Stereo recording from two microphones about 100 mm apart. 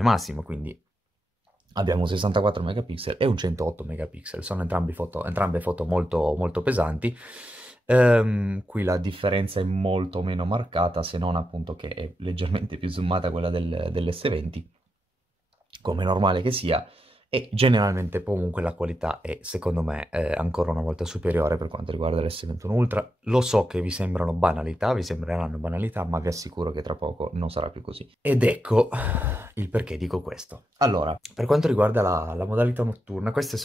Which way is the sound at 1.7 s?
45° right (ahead or behind).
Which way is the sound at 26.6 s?
45° right (ahead or behind).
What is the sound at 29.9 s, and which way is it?
Speech, centre (ahead or behind).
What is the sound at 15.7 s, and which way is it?
Speech, 50° right (ahead or behind).